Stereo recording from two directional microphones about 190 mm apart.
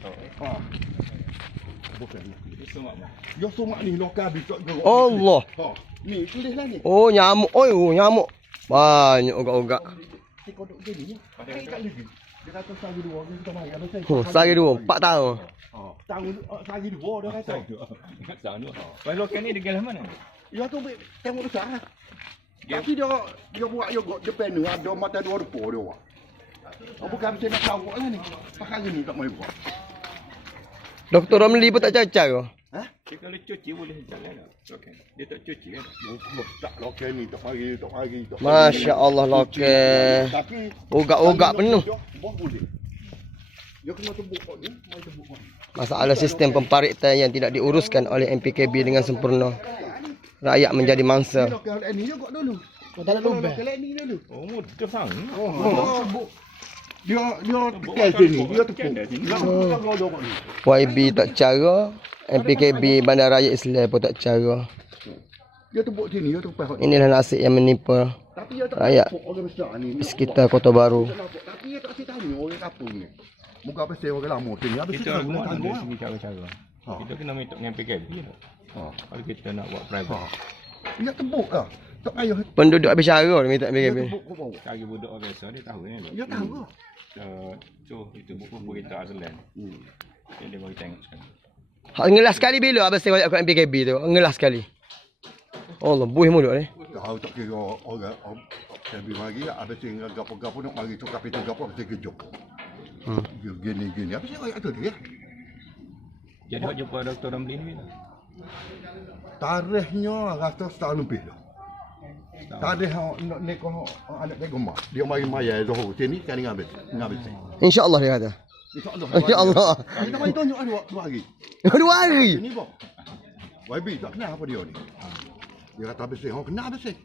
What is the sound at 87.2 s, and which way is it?
A man's voice, 10° right (ahead or behind).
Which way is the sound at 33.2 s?
15° right (ahead or behind).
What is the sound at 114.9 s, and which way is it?
A man's voice, 5° left (ahead or behind).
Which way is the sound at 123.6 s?
5° left (ahead or behind).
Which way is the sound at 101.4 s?
5° left (ahead or behind).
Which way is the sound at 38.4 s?
5° right (ahead or behind).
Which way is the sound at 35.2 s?
15° right (ahead or behind).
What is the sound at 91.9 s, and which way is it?
Speech, centre (ahead or behind).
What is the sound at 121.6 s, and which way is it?
A man's voice, 20° right (ahead or behind).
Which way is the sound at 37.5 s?
30° right (ahead or behind).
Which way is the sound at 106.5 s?
15° right (ahead or behind).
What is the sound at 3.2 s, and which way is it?
Speech, 50° left (ahead or behind).